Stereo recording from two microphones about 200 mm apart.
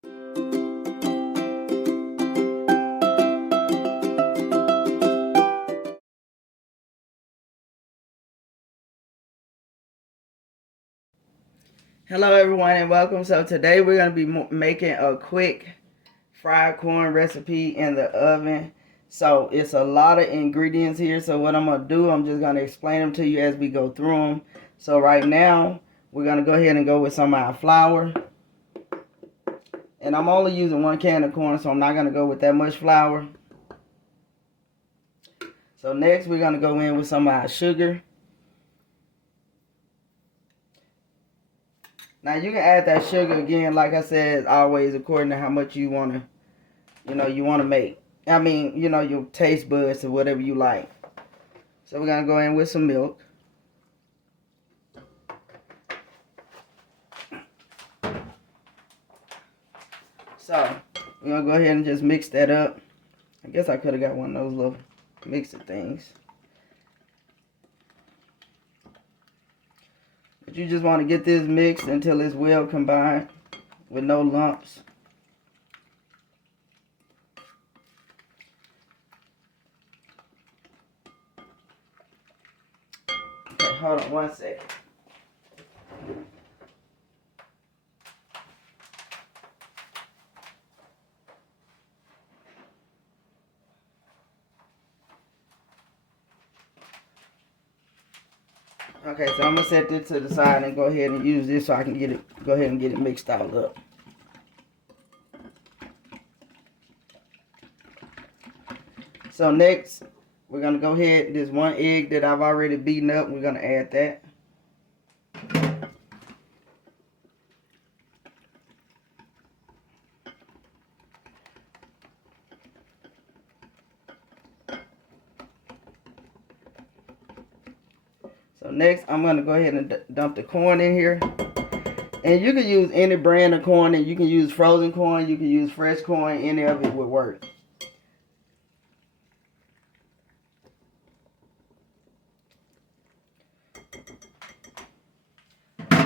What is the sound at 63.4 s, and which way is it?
Speech, 50° left (ahead or behind).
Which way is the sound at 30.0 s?
30° left (ahead or behind).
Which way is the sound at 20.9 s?
45° left (ahead or behind).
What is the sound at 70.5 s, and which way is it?
Speech, 50° left (ahead or behind).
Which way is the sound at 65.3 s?
55° left (ahead or behind).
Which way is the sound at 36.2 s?
50° left (ahead or behind).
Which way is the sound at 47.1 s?
40° left (ahead or behind).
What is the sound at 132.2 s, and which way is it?
Speech, 50° left (ahead or behind).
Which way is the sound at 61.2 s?
45° left (ahead or behind).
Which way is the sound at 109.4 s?
45° left (ahead or behind).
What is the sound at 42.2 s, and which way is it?
Speech, 50° left (ahead or behind).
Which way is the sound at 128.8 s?
45° left (ahead or behind).